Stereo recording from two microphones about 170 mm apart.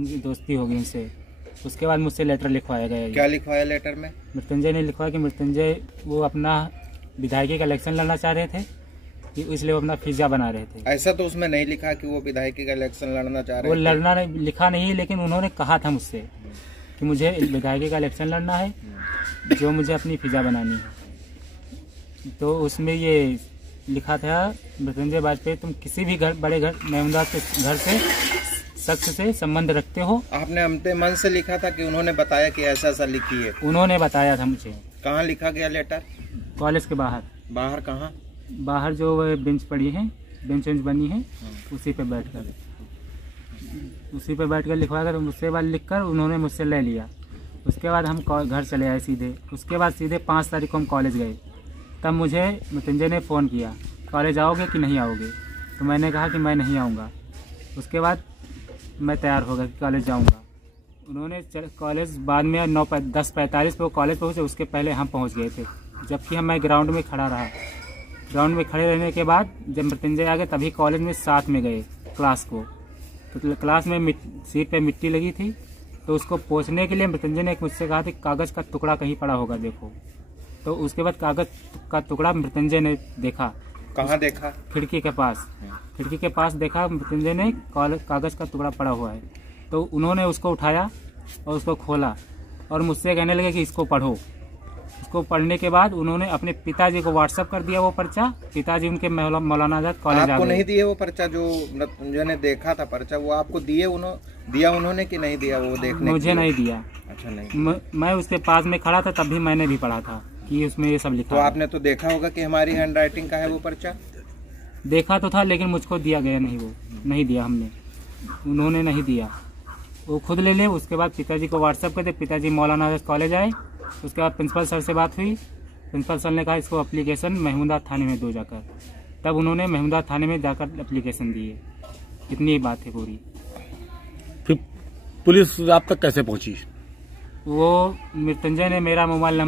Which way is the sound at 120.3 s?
30° left (ahead or behind).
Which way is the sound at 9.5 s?
45° left (ahead or behind).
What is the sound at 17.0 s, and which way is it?
A man's voice, 40° left (ahead or behind).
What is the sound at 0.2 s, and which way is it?
A man's voice, 40° left (ahead or behind).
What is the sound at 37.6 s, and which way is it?
A man's voice, 45° left (ahead or behind).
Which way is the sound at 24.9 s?
35° left (ahead or behind).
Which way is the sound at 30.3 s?
90° left.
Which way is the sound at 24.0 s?
25° left (ahead or behind).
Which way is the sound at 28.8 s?
35° left (ahead or behind).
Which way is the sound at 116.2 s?
30° left (ahead or behind).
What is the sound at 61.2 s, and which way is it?
Speech, 30° left (ahead or behind).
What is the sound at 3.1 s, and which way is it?
Speech, 90° left.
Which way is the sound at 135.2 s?
10° left (ahead or behind).